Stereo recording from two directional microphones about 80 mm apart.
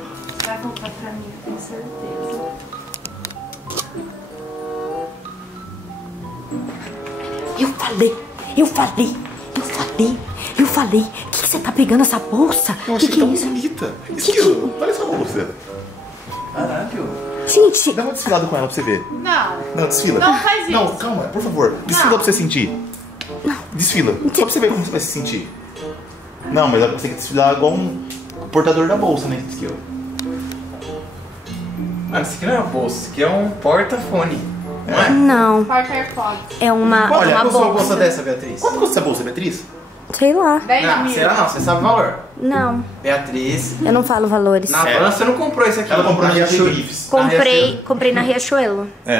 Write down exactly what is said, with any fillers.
Vai voltar pra mim, eu tenho certeza. Eu falei, eu falei, eu falei, eu falei. O que, que você tá pegando essa bolsa? Eu achei que, que tão é isso? bonita. Isso que, que... Olha essa bolsa. Caralho. Gente. Dá uma desfilada com ela pra você ver. Não. Não, desfila. Não faz isso. Não, calma, por favor. Desfila não. pra você sentir. Não. Desfila. Só pra você ver como você vai se sentir. Não, mas você tem que desfilar igual um portador da bolsa, né? Isso aqui, ó. Mano, isso aqui não é uma bolsa, isso aqui é um porta-fone. Não é? Não. É uma, Olha, uma bolsa. Qual a bolsa dessa, Beatriz? Quanto custa essa bolsa, Beatriz? Sei lá. Não, será não? Você sabe o valor? Não. Beatriz. Eu não falo valores. Na Van, você não comprou isso aqui. Ela comprou na Riachuelo. Comprei, comprei na Riachuelo. É.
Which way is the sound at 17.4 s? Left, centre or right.
Left.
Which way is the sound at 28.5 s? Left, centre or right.
Centre.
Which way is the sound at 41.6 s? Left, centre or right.
Centre.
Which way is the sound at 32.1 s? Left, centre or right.
Centre.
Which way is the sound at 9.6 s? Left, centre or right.
Centre.